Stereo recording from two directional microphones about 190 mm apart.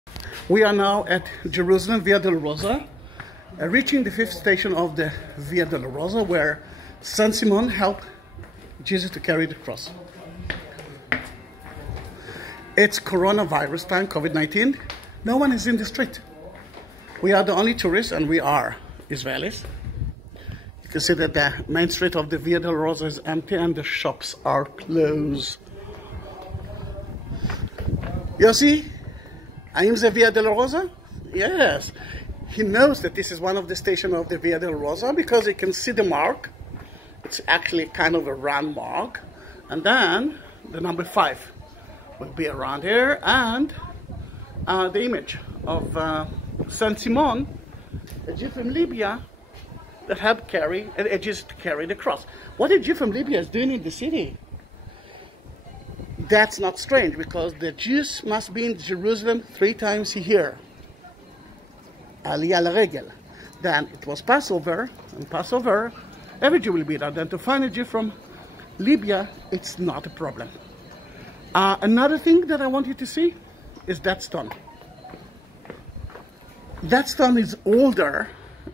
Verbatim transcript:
We are now at Jerusalem, Via Dolorosa, uh, reaching the fifth station of the Via Dolorosa, where Saint Simon helped Jesus to carry the cross. It's coronavirus time, COVID nineteen. No one is in the street. We are the only tourists, and we are Israelis. You can see that the main street of the Via Dolorosa is empty and the shops are closed. Yossi, האם זה Via Dolorosa? Yes. He knows that this is one of the stations of the Via Dolorosa because he can see the mark. It's actually kind of a round mark. And then the number five will be around here, and uh, the image of uh, Saint Simon, a Jew from Libya that helped carry, uh, Jesus to carry the cross. What a Jew from Libya is doing in the city? That's not strange, because the Jews must be in Jerusalem three times a year. Aliyah l'regel. Then it was Passover, and Passover, every Jew will be there. Then to find a Jew from Libya, it's not a problem. Uh, another thing that I want you to see is that stone. That stone is older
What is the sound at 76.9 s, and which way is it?
A woman's voice, 15° right (ahead or behind).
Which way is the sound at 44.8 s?
10° right (ahead or behind).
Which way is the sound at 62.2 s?
15° right (ahead or behind).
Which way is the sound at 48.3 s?
20° right (ahead or behind).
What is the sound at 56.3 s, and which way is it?
Speech, 20° right (ahead or behind).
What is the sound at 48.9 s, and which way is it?
Speech, 5° right (ahead or behind).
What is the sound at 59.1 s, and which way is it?
Speech, 25° right (ahead or behind).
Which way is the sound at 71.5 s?
10° right (ahead or behind).